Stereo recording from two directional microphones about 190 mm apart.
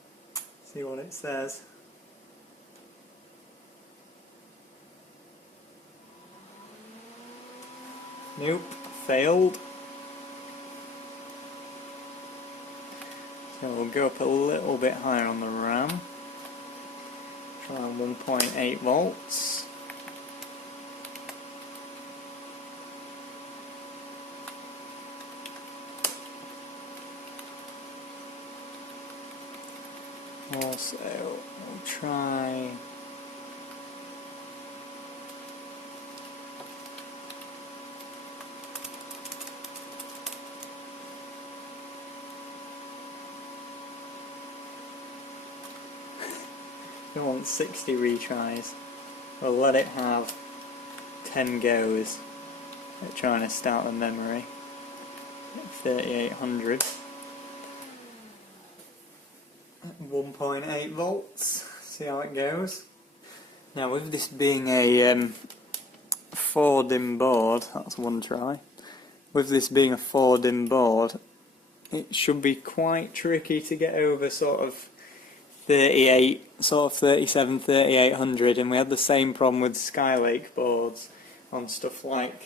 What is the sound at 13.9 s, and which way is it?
Speech, 45° left (ahead or behind).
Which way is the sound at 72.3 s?
45° left (ahead or behind).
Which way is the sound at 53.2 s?
45° left (ahead or behind).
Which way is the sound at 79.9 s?
45° left (ahead or behind).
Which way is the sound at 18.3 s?
40° left (ahead or behind).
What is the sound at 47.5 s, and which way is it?
Speech, 50° left (ahead or behind).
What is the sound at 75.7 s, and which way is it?
Speech, 35° left (ahead or behind).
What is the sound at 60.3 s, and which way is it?
Speech, 20° left (ahead or behind).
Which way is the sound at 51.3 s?
50° left (ahead or behind).